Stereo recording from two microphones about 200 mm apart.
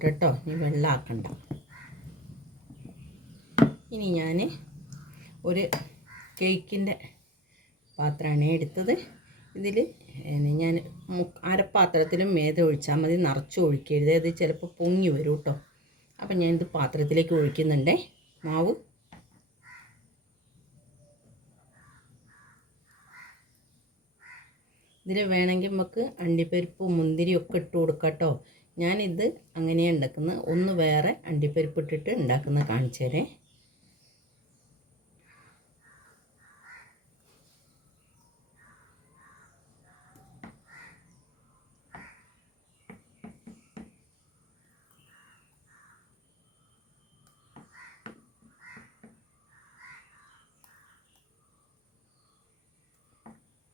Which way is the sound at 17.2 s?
45° right (ahead or behind).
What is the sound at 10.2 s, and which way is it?
Speech, 50° right (ahead or behind).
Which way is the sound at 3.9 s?
45° right (ahead or behind).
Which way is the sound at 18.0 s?
40° right (ahead or behind).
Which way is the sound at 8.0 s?
50° right (ahead or behind).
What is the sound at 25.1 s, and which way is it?
Speech, 45° right (ahead or behind).